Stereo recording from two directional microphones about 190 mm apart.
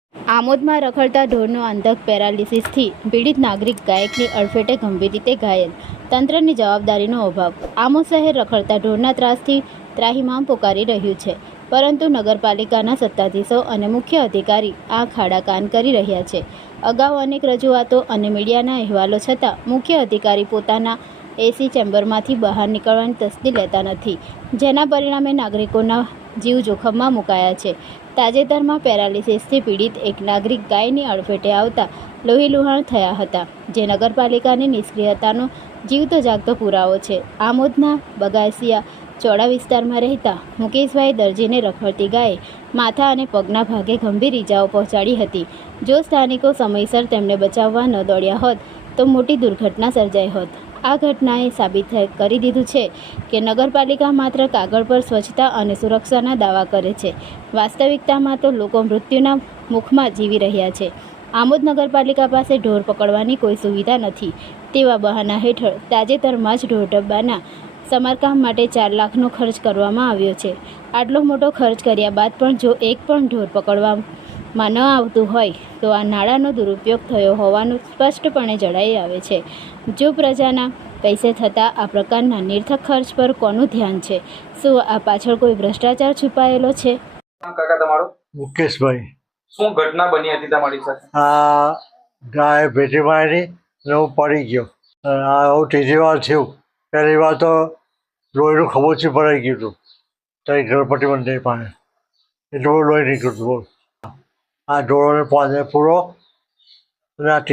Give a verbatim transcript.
આમોદમાં રખડતા ઢોરનો અંધક પેરાલિસિસથી પીડિત નાગરિક ગાયકની અડફેટે ગંભીર રીતે ઘાયલ, તંત્રની જવાબદારીનો અભાવ। આમોદ શહેર રખડતા ઢોરના ત્રાસથી ત્રાહિમામ પોકારી રહ્યું છે, પરંતુ નગરપાલિકાના સત્તાધીશો અને મુખ્ય અધિકારી આ ખાડા કાન કરી રહ્યા છે। અગાઉ અનેક રજૂઆતો અને મીડિયાના અહેવાલો છતાં મુખ્ય અધિકારી પોતાના એસી ચેમ્બરમાંથી બહાર નીકળવાની તસ્દી લેતા નથી, જેના પરિણામે નાગરિકોના જીવ જોખમમાં મુકાયા છે। તાજેતરમાં પેરાલિસિસથી પીડિત એક નાગરિક ગાયની અડફેટે આવતા લોહીલુહાણ થયા હતા, જે નગરપાલિકાની નિષ્ક્રિયતાનો જીવતો જાગતો પુરાવો છે। આમોદના બગાસિયા ચોડા વિસ્તારમાં રહેતા મુકેશભાઈ દરજીને રખડતી ગાયે માથા અને પગના ભાગે ગંભીર ઇજાઓ પહોંચાડી હતી। જો સ્થાનિકો સમયસર તેમને બચાવવા ન દોડ્યા હોત તો મોટી દુર્ઘટના સર્જાઈ હોત। આ ઘટનાએ સાબિત કરી દીધું છે કે નગરપાલિકા માત્ર કાગળ પર સ્વચ્છતા અને સુરક્ષાના દાવા કરે છે, વાસ્તવિકતામાં તો લોકો મૃત્યુના મુખમાં જીવી રહ્યા છે। આમોદ નગરપાલિકા પાસે ઢોર પકડવાની કોઈ સુવિધા નથી, તેવા બહાના હેઠળ તાજેતરમાં જ ઢોર ડબ્બાના સમારકામ માટે ચાર લાખનો ખર્ચ કરવામાં આવ્યો છે। આટલો મોટો ખર્ચ કર્યા બાદ પણ જો એક પણ ઢોર પકડવામાં ન આવતું હોય તો આ નાણાંનો દુરુપયોગ થયો હોવાનું સ્પષ્ટપણે જણાઈ આવે છે। જો પ્રજાના પૈસે થતા આ પ્રકારના નિર્થક ખર્ચ પર કોનું ધ્યાન છે? શું આ પાછળ કોઈ ભ્રષ્ટાચાર છુપાયેલો છે? કાકા તમારો? મુકેશભાઈ। શું ઘટના બની હતી તમારી સાથે? આ ગાય ભેટીમાં આવી અને હું પડી ગયો। આ હું ત્રીજી વાર થયું। પહેલી વાર તો લોહીનું ખબોચી ભરાઈ ગયું હતું ત્યાં ગણપતિ મંદિર પાસે, એટલું લોહી નીકળ્યું હતું। આ ઢોરોને પાણી પૂરો અને આ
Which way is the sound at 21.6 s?
25° right (ahead or behind).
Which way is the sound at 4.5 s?
25° right (ahead or behind).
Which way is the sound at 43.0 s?
25° right (ahead or behind).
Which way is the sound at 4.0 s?
Centre (ahead or behind).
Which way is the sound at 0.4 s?
35° right (ahead or behind).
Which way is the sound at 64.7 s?
25° right (ahead or behind).